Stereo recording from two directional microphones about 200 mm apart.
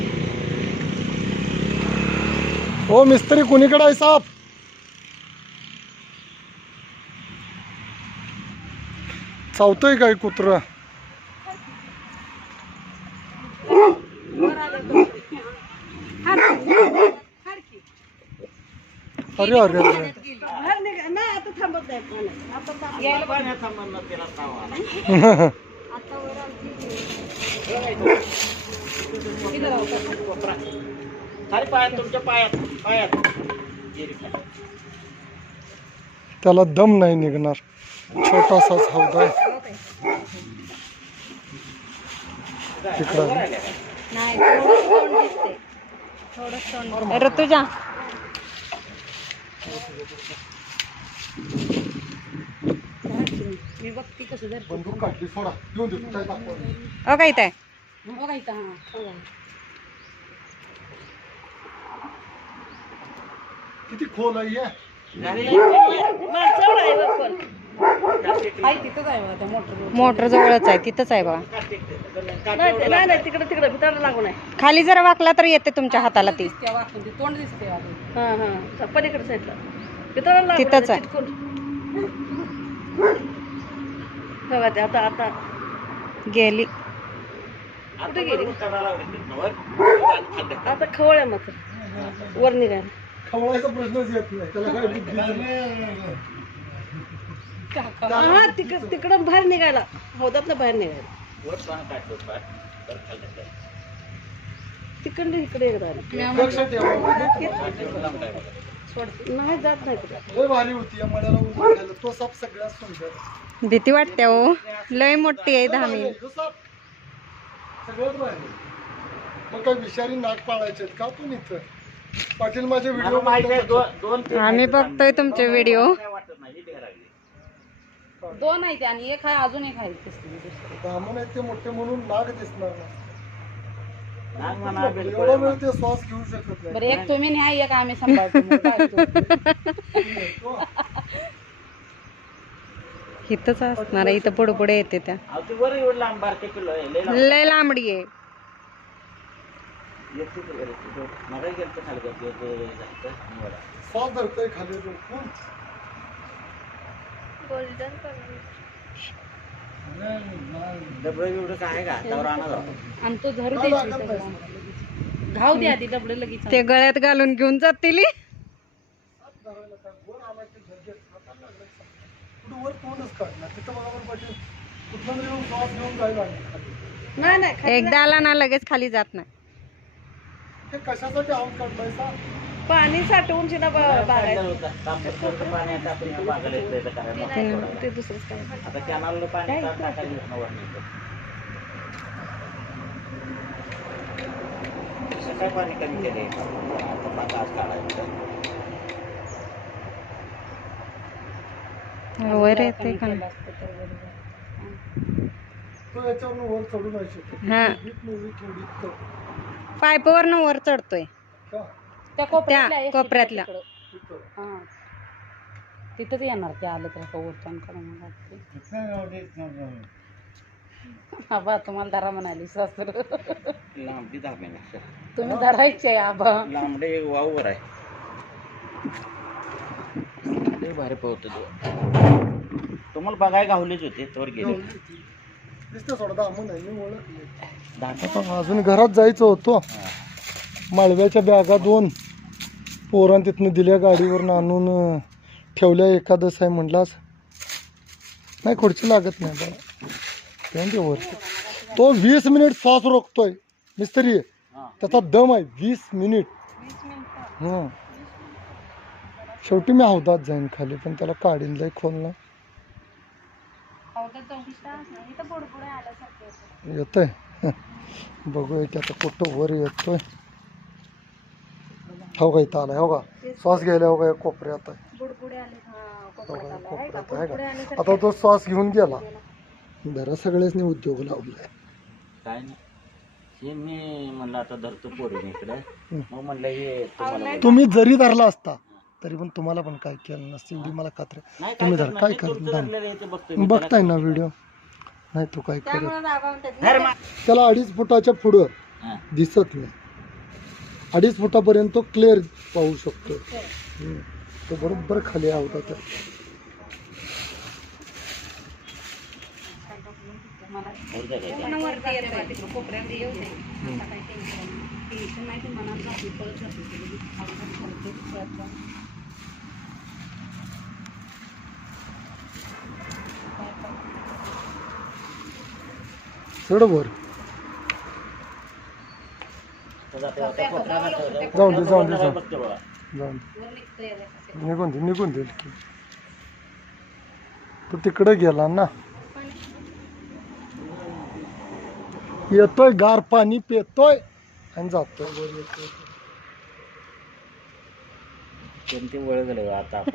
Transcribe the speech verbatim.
ओ मिस्त्री कुणीकडे आहे साहेब? चावतंय काय कुत्रा? अरे अरे त्याला दम नाही निघणार, छोटासाच हौद आहे तिकडं. ऋतुजा मी बघती कसं जर बंदूक काढली सोडा घेऊन देतो काय दाखवा. ओ काय इथे ओ काय इथे हा किती खोल आहे या मोटर जवळच आहे, तिथंच आहे बघा. नाही नाही तिकडे तिकडे भितर लागून आहे. खाली जरा वाकला तर येते तुमच्या हाताला ती तोंड दिसते. हा हा पलीकडे साईडला तिथंच आहे. आता आता गेली कुठे गेली आता? खवळ्या मात्र वर निघायला खवळायचा प्रश्नच येत नाही त्याला. काय हा तिकड तिकडं बाहेर निघायला हौदात ना बाहेर निघायला तिकडलं इकडे एकदा नाही जात नाही तिकडे. भारी होती मळ्याला तो साप सगळ्यात सुंदर. भीती वाटते हो, लय मोठी आहे धामी. सगळ्यात भारी. मग काय विषारी नाग पाळायचे का तू इथं? पाटील माझे व्हिडिओ आम्ही बघतोय तुमचे व्हिडिओ. दोन आहेत आणि एक आहे अजून एक आहे. धामण आहेत ते मोठे म्हणून नाग दिसणार नाही. एवढा वेळ ते श्वास घेऊ शकत नाही. बरं एक तुम्ही न्याय एक आम्ही सांभाळतो. इथंच असणार आहे, इथं पुढे पुढे येते त्या. लय लांबडी आहे. घाव द्या आधी डबडे लगेच ते गळ्यात घालून घेऊन जातील. एकदा आला ना लगेच खाली जात नाही. ते कशासाठी आऊट काढलायचा? पाणी साठवून जिना बागायचं पाणी आता आपण बागायला येतोय कारण ते दुसरंच काय आता कॅनलला पाणी टाकायचं नव्हतं. काय पाणी कमी केले आता बागास काढायचं वर येते का तो याच्यावर वर चढू नाही शकत. हा पाईपवरनं वर चढतोय त्या कोपऱ्यातल्या कोपऱ्यातल्या हा तिथंच येणार ते आलं तर वरतून करून आबा तुम्हाला धरा म्हणाली सासर लांबडी दाबे तुम्ही धरायचे आबा लांबडे वावर आहे भारी पोहतो तुम्हाला बघाय गावलेच होते तोवर गेले अजून घरात जायचं होतं. माळव्याच्या बॅगा दोन पोरां तिथनं दिल्या गाडीवरून आणून ठेवल्या. एकादश आहे म्हटलास नाही खुर्ची लागत नाही बघा वर तो वीस मिनिट श्वास रोखतोय मिस्त्री त्याचा दम आहे वीस मिनिट. हं शेवटी मी हौदात जाईन खाली पण त्याला काढीन जाई खोलणं येतोय. बघूया की आता कुठं वर येतोय. हो का इथं आलाय हो का श्वास घ्यायला हो का कोपऱ्यात आहे कोपऱ्यात आहे का. आता तो श्वास घेऊन गेला जरा सगळ्याच उद्योग लावलाय काय नाही मी म्हणलं आता धरतो पोरी इकडे मग म्हणलं हे तुम्ही जरी धरला असता तरी पण तुम्हाला पण काय केलं नसतं एवढी मला खात्री. तुम्ही धर काय करत बघताय ना व्हिडिओ नाही तो काय करत त्याला अडीच फुटाच्या पुढं दिसत नाही. अडीच फुटापर्यंत तो क्लिअर पाहू शकतो. तो बरोबर खाली होता तर चढवर जाऊन दे जाऊन दे जाऊन जाऊन निघून दे निघून देईल की तो तिकडे गेला ना. येतोय गार पाणी पितोय आणि जातोय. वळ गेले आता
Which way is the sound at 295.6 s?
20° right (ahead or behind).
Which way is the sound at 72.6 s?
45° left (ahead or behind).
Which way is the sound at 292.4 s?
15° right (ahead or behind).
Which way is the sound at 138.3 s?
50° left (ahead or behind).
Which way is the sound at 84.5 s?
45° left (ahead or behind).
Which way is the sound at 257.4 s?
30° left (ahead or behind).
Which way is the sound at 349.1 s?
40° right (ahead or behind).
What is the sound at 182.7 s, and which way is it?
A woman's voice, 50° left (ahead or behind).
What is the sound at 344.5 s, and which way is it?
Speech, 20° left (ahead or behind).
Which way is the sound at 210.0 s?
45° left (ahead or behind).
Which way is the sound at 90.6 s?
45° left (ahead or behind).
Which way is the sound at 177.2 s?
50° left (ahead or behind).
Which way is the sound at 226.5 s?
55° left (ahead or behind).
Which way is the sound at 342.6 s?
20° left (ahead or behind).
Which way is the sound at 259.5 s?
30° left (ahead or behind).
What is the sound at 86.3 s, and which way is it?
A woman's voice, centre (ahead or behind).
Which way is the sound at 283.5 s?
25° right (ahead or behind).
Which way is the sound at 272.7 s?
10° left (ahead or behind).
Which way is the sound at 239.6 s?
60° right (ahead or behind).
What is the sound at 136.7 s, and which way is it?
A woman's voice, 30° right (ahead or behind).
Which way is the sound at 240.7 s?
30° left (ahead or behind).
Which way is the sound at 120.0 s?
Centre (ahead or behind).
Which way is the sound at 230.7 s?
50° left (ahead or behind).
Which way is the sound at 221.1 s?
25° right (ahead or behind).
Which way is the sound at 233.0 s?
35° left (ahead or behind).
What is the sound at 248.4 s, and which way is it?
Speech, 20° left (ahead or behind).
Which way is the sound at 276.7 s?
20° left (ahead or behind).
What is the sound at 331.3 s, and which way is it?
Speech, 10° left (ahead or behind).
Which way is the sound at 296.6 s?
40° right (ahead or behind).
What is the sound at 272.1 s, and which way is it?
A man's voice, 30° left (ahead or behind).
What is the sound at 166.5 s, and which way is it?
A woman's voice, 50° left (ahead or behind).